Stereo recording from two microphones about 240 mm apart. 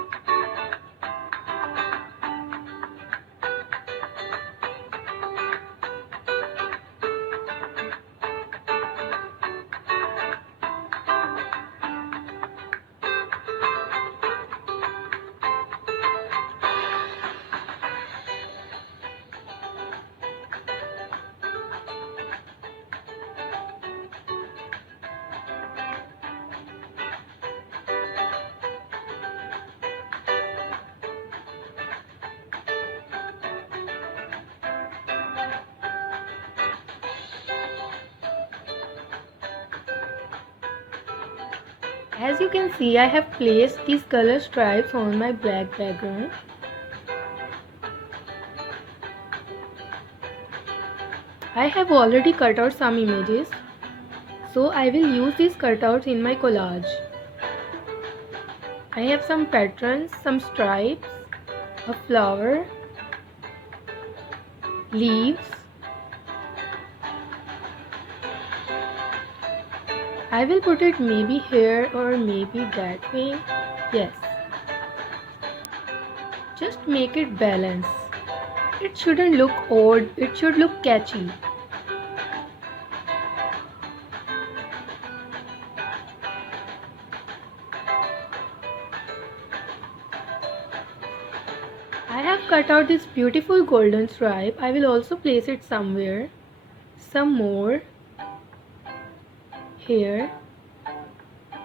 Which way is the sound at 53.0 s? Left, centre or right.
Right.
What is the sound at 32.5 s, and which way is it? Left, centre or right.
Music, right.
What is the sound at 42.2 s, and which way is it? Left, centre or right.
Speech, centre.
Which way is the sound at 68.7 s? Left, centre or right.
Right.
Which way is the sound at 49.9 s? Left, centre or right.
Right.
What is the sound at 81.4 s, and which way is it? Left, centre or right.
Music, right.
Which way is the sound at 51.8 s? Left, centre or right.
Centre.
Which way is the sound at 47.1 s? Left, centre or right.
Right.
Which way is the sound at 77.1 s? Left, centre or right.
Centre.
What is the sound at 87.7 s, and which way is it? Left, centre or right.
Music, right.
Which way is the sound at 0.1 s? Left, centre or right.
Right.